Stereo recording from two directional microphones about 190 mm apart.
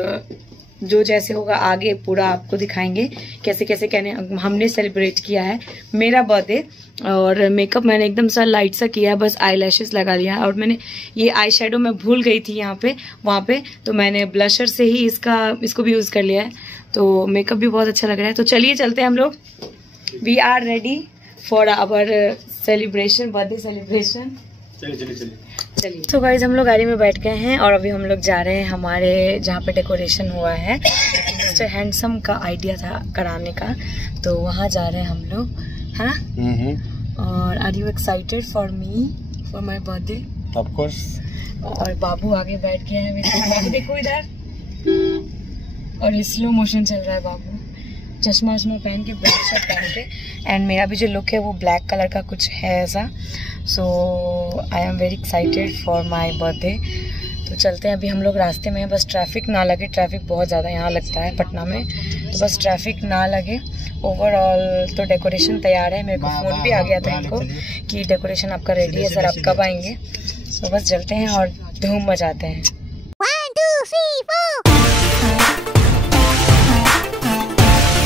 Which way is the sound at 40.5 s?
10° left (ahead or behind).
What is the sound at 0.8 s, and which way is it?
Speech, 5° right (ahead or behind).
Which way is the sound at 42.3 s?
30° left (ahead or behind).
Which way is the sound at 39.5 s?
10° right (ahead or behind).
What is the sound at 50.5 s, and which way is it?
Speech, centre (ahead or behind).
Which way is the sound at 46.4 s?
30° left (ahead or behind).